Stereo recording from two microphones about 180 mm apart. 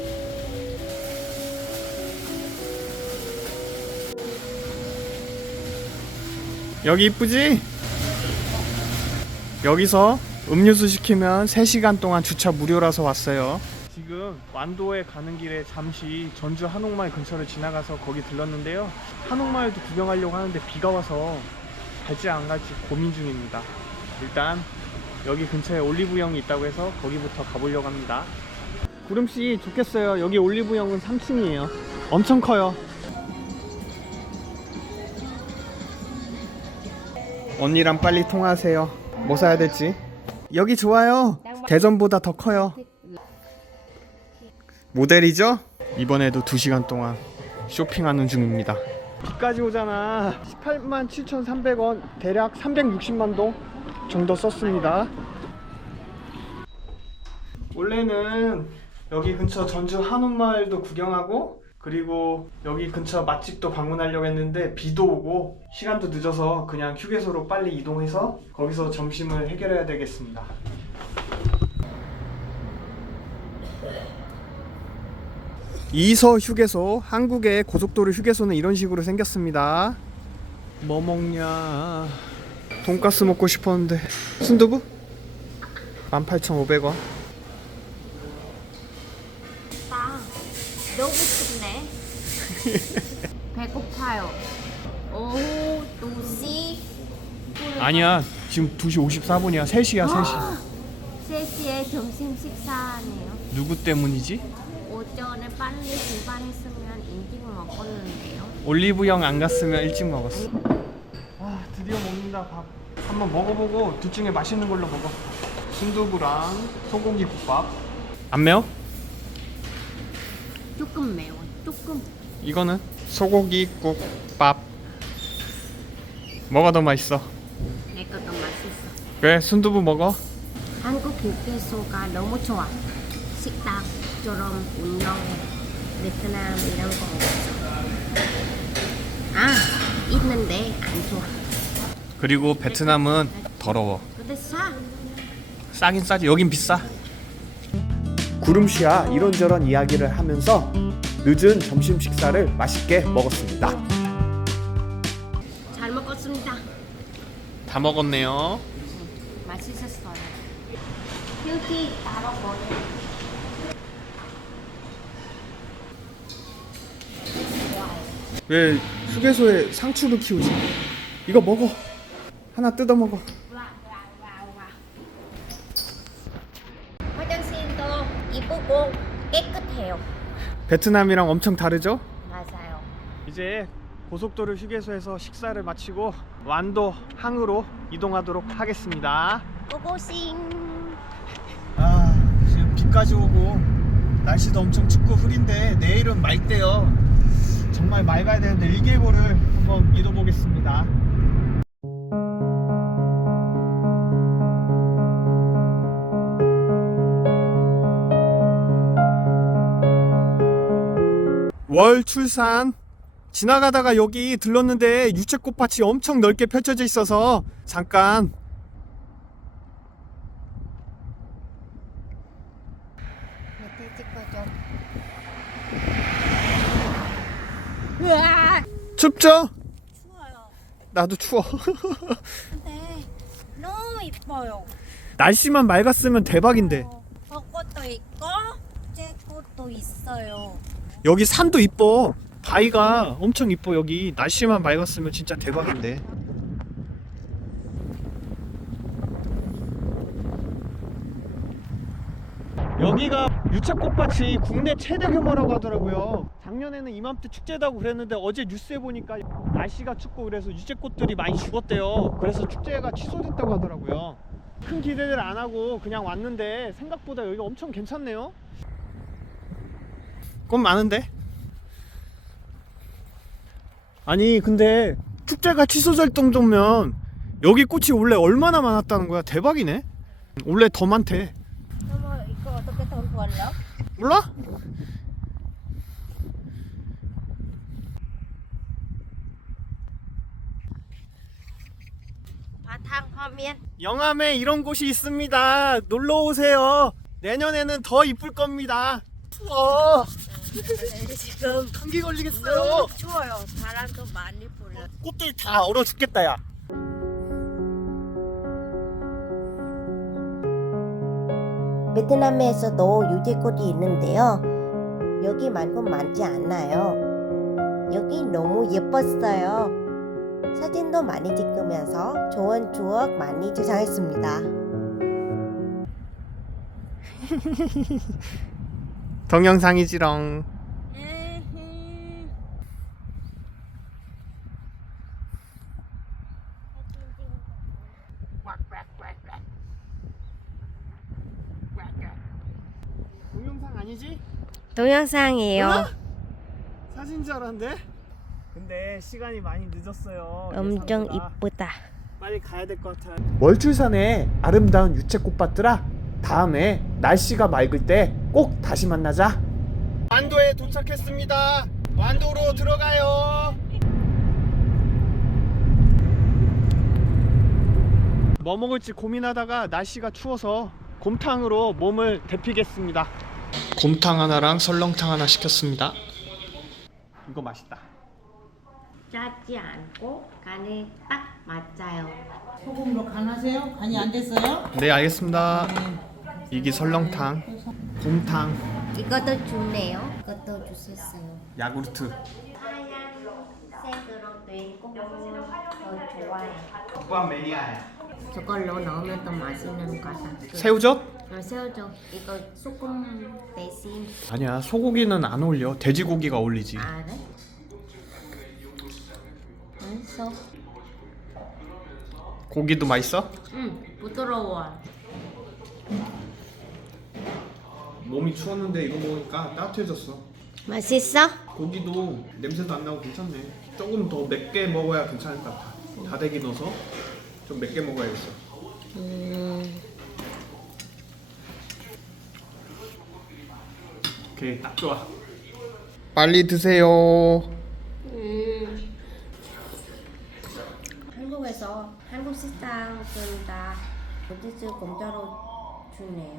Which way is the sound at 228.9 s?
5° right (ahead or behind).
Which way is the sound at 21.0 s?
30° left (ahead or behind).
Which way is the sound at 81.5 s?
30° left (ahead or behind).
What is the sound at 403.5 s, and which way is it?
Speech, 5° left (ahead or behind).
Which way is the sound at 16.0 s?
5° left (ahead or behind).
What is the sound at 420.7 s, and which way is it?
Speech, 5° right (ahead or behind).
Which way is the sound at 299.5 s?
10° left (ahead or behind).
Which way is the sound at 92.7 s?
10° right (ahead or behind).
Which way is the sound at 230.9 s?
5° right (ahead or behind).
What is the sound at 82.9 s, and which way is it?
Speech, 5° right (ahead or behind).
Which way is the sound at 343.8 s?
5° right (ahead or behind).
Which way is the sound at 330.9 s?
15° right (ahead or behind).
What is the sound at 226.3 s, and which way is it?
Vehicle, 45° left (ahead or behind).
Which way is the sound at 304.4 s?
Centre (ahead or behind).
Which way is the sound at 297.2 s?
Centre (ahead or behind).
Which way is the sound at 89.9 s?
5° right (ahead or behind).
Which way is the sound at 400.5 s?
Centre (ahead or behind).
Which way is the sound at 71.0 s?
10° left (ahead or behind).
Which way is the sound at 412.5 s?
Centre (ahead or behind).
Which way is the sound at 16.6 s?
25° left (ahead or behind).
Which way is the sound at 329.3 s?
5° right (ahead or behind).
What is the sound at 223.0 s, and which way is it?
Vehicle, 60° left (ahead or behind).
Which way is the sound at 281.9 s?
Centre (ahead or behind).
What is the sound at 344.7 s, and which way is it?
Speech, 5° right (ahead or behind).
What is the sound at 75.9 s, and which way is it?
Speech, centre (ahead or behind).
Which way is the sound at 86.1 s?
15° right (ahead or behind).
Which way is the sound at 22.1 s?
10° left (ahead or behind).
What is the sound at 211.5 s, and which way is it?
Speech, 5° right (ahead or behind).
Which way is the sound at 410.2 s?
5° right (ahead or behind).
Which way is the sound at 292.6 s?
Centre (ahead or behind).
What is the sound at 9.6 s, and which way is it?
Speech, 5° right (ahead or behind).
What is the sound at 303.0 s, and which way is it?
Speech, 15° right (ahead or behind).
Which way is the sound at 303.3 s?
Centre (ahead or behind).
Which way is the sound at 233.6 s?
Centre (ahead or behind).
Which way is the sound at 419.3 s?
30° right (ahead or behind).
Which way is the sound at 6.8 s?
5° right (ahead or behind).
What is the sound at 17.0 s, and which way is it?
Speech, 15° left (ahead or behind).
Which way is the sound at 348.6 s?
15° right (ahead or behind).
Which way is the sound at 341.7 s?
5° right (ahead or behind).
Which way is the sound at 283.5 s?
5° right (ahead or behind).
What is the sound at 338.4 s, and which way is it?
Quack, 5° right (ahead or behind).